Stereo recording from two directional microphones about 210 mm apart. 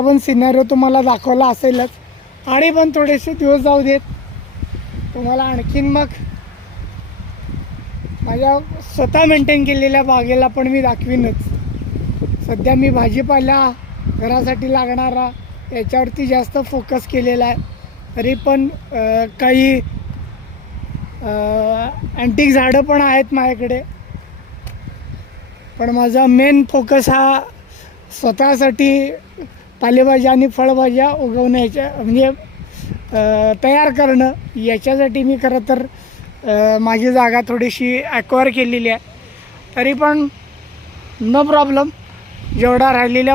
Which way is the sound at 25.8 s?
40° left (ahead or behind).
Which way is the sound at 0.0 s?
30° left (ahead or behind).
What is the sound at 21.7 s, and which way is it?
Speech, 40° left (ahead or behind).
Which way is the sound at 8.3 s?
40° left (ahead or behind).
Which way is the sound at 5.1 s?
45° left (ahead or behind).